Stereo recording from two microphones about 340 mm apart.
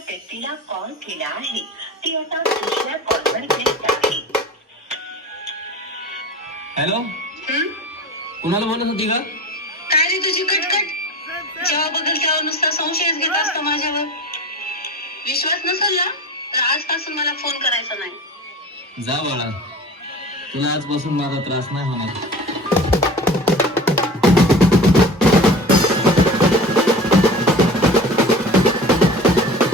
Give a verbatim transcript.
व्यक्तीला कॉल केला आहे ती आता दुसऱ्या कॉलवर व्यस्त आहे. हॅलो, कुणाला बोलत होती का? काय रे तुझी कटकट? जेव्हा बघल तेव्हा नुसता संशयच घेत असतो माझ्यावर. विश्वास नसेल ना तर आजपासून मला फोन करायचा नाही. जा बाळा, तुला आजपासून माझा त्रास नाही होणार.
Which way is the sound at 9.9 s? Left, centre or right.
Left.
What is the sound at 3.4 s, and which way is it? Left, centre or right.
Speech, centre.